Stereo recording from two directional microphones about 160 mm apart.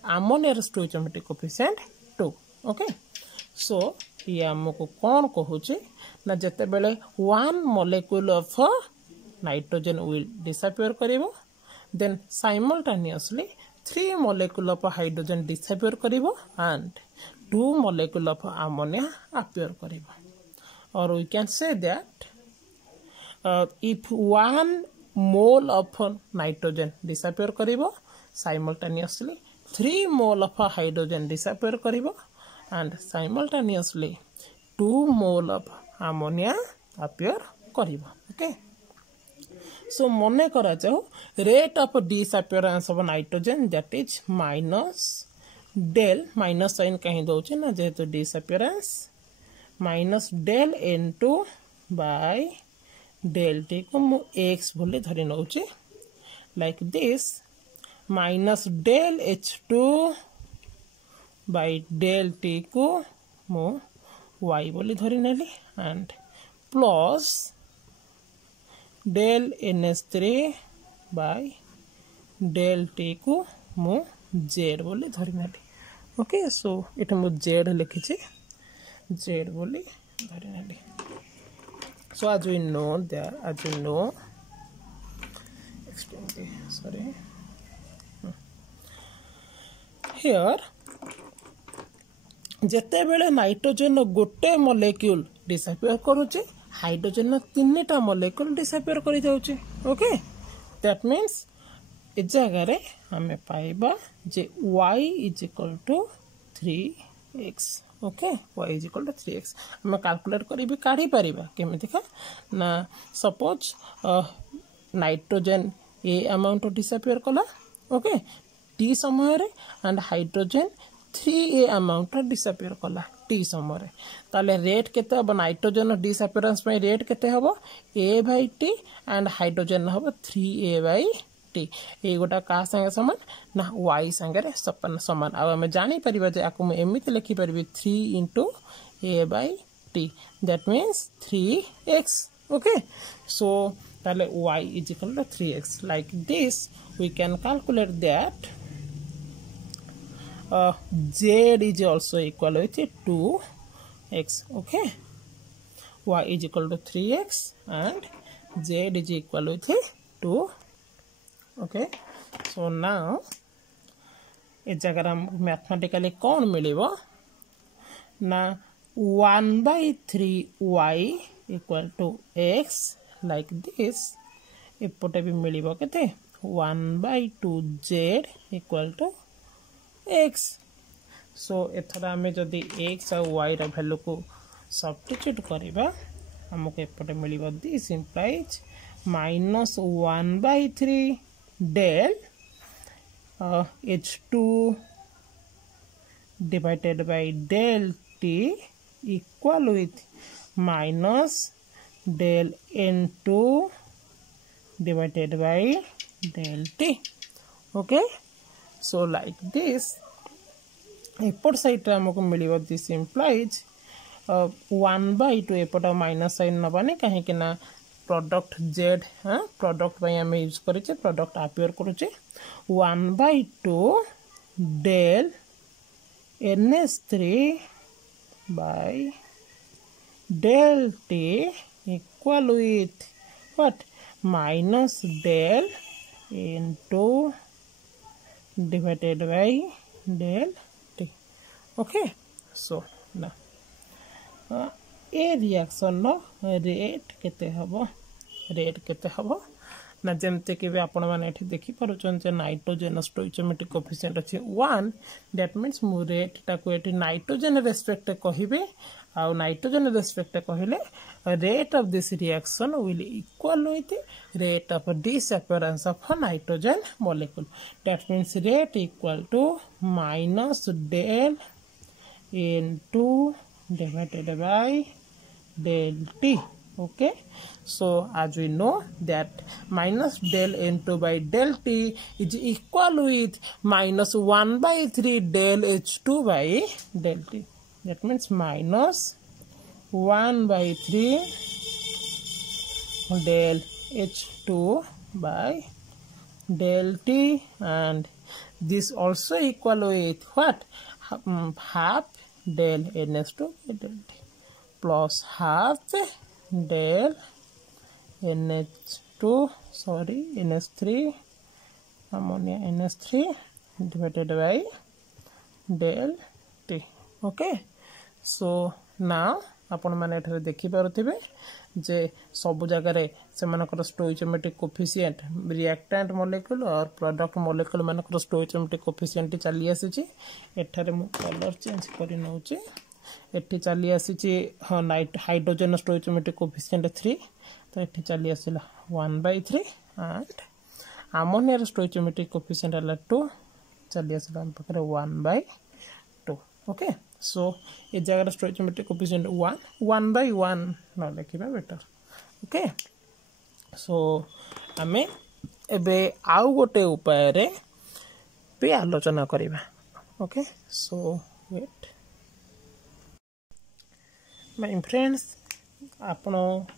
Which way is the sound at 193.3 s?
60° right (ahead or behind).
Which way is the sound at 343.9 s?
25° right (ahead or behind).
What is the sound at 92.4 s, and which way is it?
Speech, 45° right (ahead or behind).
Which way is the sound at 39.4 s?
45° right (ahead or behind).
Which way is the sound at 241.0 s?
35° right (ahead or behind).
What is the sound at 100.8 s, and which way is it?
Speech, 30° right (ahead or behind).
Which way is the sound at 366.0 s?
25° right (ahead or behind).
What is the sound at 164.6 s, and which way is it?
Speech, 55° right (ahead or behind).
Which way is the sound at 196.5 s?
55° right (ahead or behind).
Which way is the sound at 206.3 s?
50° right (ahead or behind).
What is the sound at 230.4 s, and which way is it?
Speech, 50° right (ahead or behind).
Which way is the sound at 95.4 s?
30° right (ahead or behind).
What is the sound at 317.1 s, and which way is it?
Speech, 15° right (ahead or behind).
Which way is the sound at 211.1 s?
45° right (ahead or behind).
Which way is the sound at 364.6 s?
10° right (ahead or behind).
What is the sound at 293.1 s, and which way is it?
Speech, 35° right (ahead or behind).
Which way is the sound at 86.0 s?
25° right (ahead or behind).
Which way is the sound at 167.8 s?
50° right (ahead or behind).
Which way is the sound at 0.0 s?
35° right (ahead or behind).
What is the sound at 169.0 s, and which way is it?
Speech, 55° right (ahead or behind).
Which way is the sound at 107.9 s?
30° right (ahead or behind).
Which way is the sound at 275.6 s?
40° right (ahead or behind).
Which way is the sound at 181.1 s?
25° right (ahead or behind).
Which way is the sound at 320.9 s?
25° right (ahead or behind).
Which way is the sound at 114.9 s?
35° right (ahead or behind).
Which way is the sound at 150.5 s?
50° right (ahead or behind).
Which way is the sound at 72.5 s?
45° right (ahead or behind).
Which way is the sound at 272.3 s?
40° right (ahead or behind).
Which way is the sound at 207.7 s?
20° right (ahead or behind).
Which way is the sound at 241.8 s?
10° right (ahead or behind).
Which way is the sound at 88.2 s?
20° right (ahead or behind).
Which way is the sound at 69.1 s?
45° right (ahead or behind).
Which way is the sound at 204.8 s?
55° right (ahead or behind).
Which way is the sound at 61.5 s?
45° right (ahead or behind).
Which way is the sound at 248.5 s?
35° right (ahead or behind).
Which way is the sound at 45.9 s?
45° right (ahead or behind).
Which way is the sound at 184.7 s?
30° right (ahead or behind).